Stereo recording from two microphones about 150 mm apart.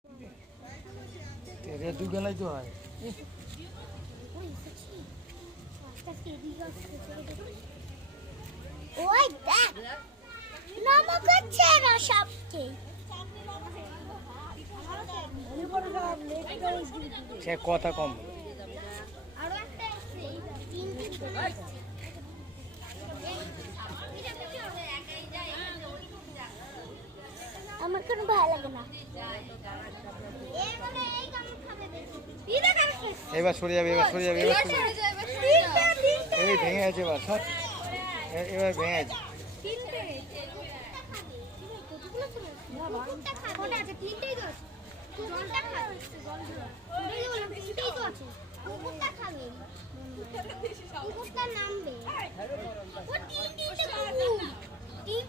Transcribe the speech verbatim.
तेरे तू गलाई तो है ওই দেখ নামক হচ্ছে না সবকে সে কথা কম আর একটা আমার কোনো ভালো লাগে না এর মানে এই কাম খাবে বেশি দিদা কাছে এবার সরে যাবে এবার সরে যাবে এবার সরে যাবে এই ভেঙে আছে বাস এবার ভেঙে আছে তিনটে কতগুলো ছিল না কোনটা খাবে আছে তিনটেই তো আছে কোনটা খাবে ওই বলে তিনটেই তো আছে কোনটা খাবে কোনটা নামবে ও তিন তিনটে কুকুর তিনটে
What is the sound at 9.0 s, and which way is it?
A child's voice, 40° right (ahead or behind).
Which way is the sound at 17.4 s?
Centre (ahead or behind).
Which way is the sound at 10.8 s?
45° right (ahead or behind).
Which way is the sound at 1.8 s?
5° right (ahead or behind).